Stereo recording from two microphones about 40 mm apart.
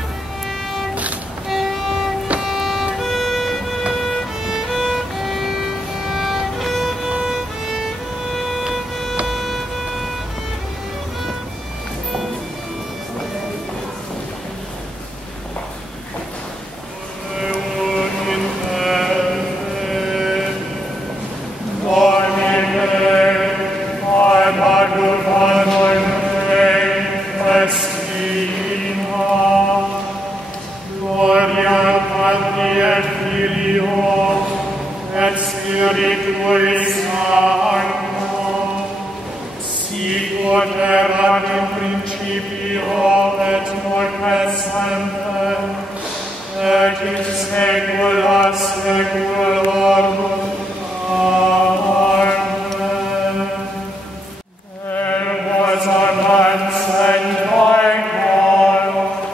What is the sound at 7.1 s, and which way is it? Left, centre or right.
Violin, centre.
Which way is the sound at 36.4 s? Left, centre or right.
Centre.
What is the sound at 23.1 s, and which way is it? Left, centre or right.
Mantra, left.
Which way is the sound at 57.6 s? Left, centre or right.
Left.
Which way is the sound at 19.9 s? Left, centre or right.
Centre.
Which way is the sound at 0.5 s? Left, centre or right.
Centre.